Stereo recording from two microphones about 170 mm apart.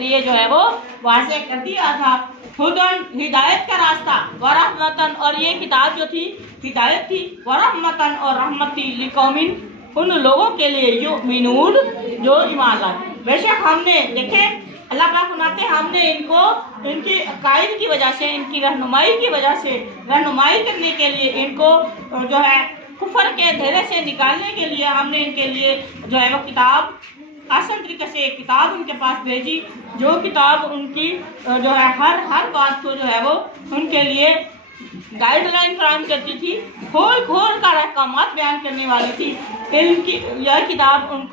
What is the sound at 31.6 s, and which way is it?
A woman's voice, 25° right (ahead or behind).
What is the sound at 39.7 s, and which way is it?
A woman's voice, 25° right (ahead or behind).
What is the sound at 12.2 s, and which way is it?
A woman's voice, 20° right (ahead or behind).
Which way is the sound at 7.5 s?
30° right (ahead or behind).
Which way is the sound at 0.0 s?
30° right (ahead or behind).